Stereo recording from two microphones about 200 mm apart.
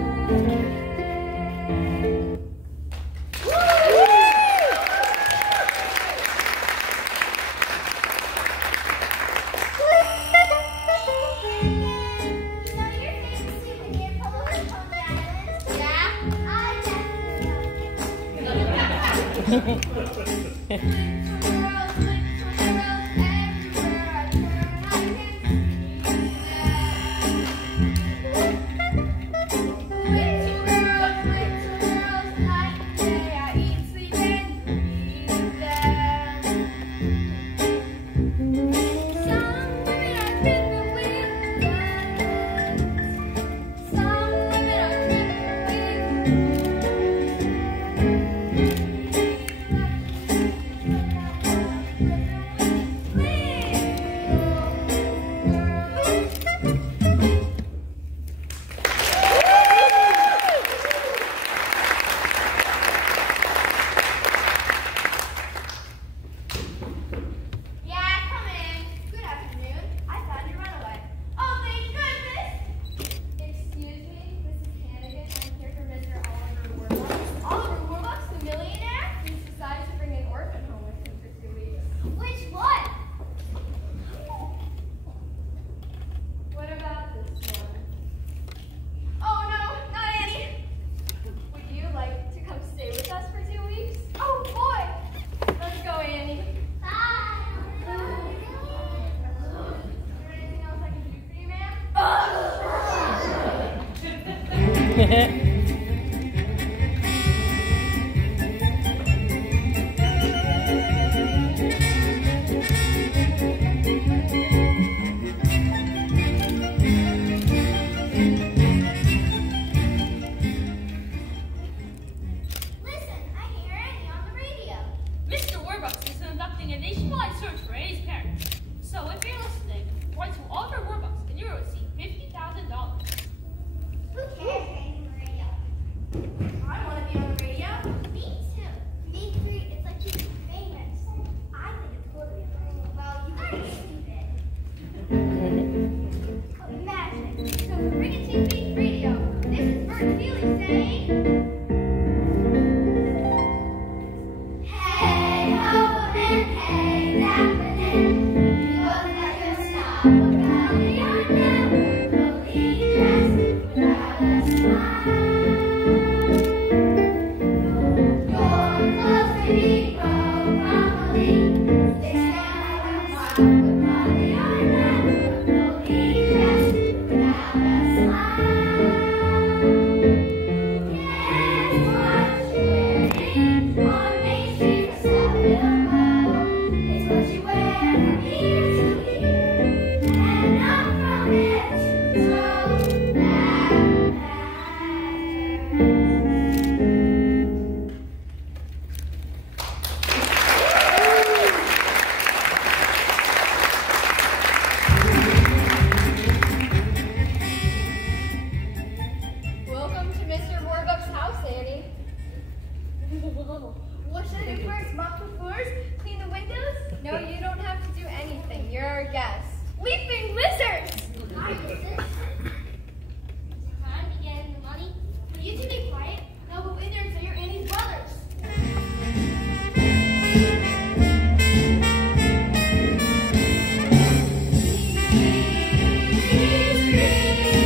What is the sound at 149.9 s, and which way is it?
Music, 45° left (ahead or behind).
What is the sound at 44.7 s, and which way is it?
Music, 20° left (ahead or behind).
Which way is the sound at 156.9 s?
55° left (ahead or behind).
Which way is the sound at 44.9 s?
40° left (ahead or behind).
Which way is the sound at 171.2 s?
45° left (ahead or behind).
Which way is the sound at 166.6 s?
45° left (ahead or behind).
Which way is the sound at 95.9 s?
10° right (ahead or behind).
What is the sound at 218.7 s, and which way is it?
A woman's voice, 5° left (ahead or behind).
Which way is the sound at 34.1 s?
40° left (ahead or behind).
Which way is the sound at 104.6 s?
45° left (ahead or behind).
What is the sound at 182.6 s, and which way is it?
Music, 45° left (ahead or behind).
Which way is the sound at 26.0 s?
40° left (ahead or behind).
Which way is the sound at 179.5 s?
45° left (ahead or behind).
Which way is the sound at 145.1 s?
45° left (ahead or behind).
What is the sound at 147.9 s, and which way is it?
Music, 40° left (ahead or behind).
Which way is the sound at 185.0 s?
45° left (ahead or behind).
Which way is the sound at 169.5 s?
45° left (ahead or behind).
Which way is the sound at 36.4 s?
40° left (ahead or behind).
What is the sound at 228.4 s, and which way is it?
Music, 45° left (ahead or behind).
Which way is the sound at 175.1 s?
45° left (ahead or behind).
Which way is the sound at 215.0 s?
10° left (ahead or behind).